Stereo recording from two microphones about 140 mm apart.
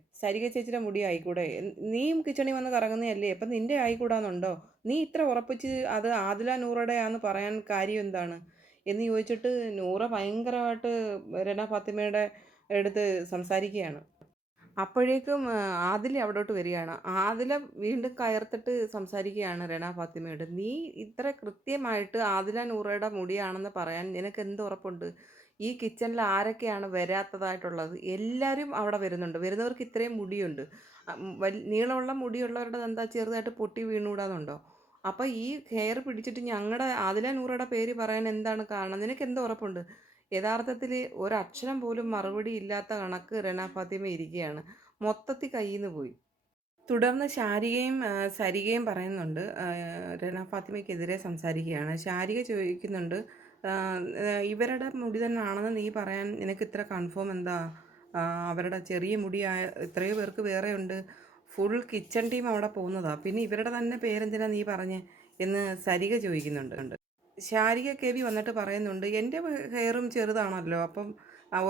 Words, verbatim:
സരിക ചേച്ചിയുടെ മുടി ആയിക്കൂടെ? നീയും കിച്ചണിൽ വന്ന് കറങ്ങുന്നതല്ലേ, അപ്പം നിൻ്റെ ആയിക്കൂടാന്നുണ്ടോ? നീ ഇത്ര ഉറപ്പിച്ച് അത് ആദില നൂറയുടെയാന്ന് പറയാൻ കാര്യം എന്താണ് എന്ന് ചോദിച്ചിട്ട് നൂറ ഭയങ്കരമായിട്ട് രന ഫാത്തിമയുടെ അടുത്ത് സംസാരിക്കുകയാണ്. അപ്പോഴേക്കും ആദില അവിടോട്ട് വരികയാണ്. ആദില വീണ്ടും കയർത്തിട്ട് സംസാരിക്കുകയാണ് രന ഫാത്തിമയോട്. നീ ഇത്ര കൃത്യമായിട്ട് ആദില നൂറയുടെ മുടിയാണെന്ന് പറയാൻ നിനക്ക് എന്ത് ഉറപ്പുണ്ട്? ഈ കിച്ചണിൽ ആരൊക്കെയാണ് വരാത്തതായിട്ടുള്ളത്? എല്ലാവരും അവിടെ വരുന്നുണ്ട്. വരുന്നവർക്ക് ഇത്രയും മുടിയുണ്ട്. നീളമുള്ള മുടിയുള്ളവരുടെ എന്താ ചെറുതായിട്ട് പൊട്ടി വീണൂടാന്നുണ്ടോ? അപ്പോൾ ഈ ഹെയർ പിടിച്ചിട്ട് ഞങ്ങളുടെ ആദില നൂറയുടെ പേര് പറയാൻ എന്താണ് കാരണം? നിനക്ക് എന്ത് ഉറപ്പുണ്ട്? യഥാർത്ഥത്തിൽ ഒരക്ഷരം പോലും മറുപടി ഇല്ലാത്ത കണക്ക് രന ഫാത്തിമ ഇരിക്കുകയാണ്. മൊത്തത്തിൽ കയ്യിൽ നിന്ന് പോയി. തുടർന്ന് ശാരികയും സരികയും പറയുന്നുണ്ട്, രന ഫാത്തിമയ്ക്കെതിരെ സംസാരിക്കുകയാണ്. ശാരിക ചോദിക്കുന്നുണ്ട്, ഇവരുടെ മുടി തന്നെ ആണെന്ന് നീ പറയാൻ നിനക്ക് ഇത്ര കൺഫേം എന്താ? അവരുടെ ചെറിയ മുടിയായ എത്രയോ പേർക്ക് വേറെ ഉണ്ട്. ഫുൾ കിച്ചൺ ടീം അവിടെ പോകുന്നതാ. പിന്നെ ഇവരുടെ തന്നെ പേരെന്തിനാ നീ പറഞ്ഞേ എന്ന് സരിക ചോദിക്കുന്നുണ്ട്. ശാരിക കെ വി വന്നിട്ട് പറയുന്നുണ്ട്, എൻ്റെ ഹെയറും ചെറുതാണല്ലോ, അപ്പം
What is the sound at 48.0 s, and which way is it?
A woman's voice, 15° right (ahead or behind).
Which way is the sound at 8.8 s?
55° left (ahead or behind).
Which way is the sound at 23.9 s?
15° right (ahead or behind).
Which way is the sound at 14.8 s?
15° right (ahead or behind).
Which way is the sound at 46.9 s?
10° right (ahead or behind).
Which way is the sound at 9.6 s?
Centre (ahead or behind).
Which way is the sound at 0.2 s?
10° right (ahead or behind).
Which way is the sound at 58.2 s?
10° right (ahead or behind).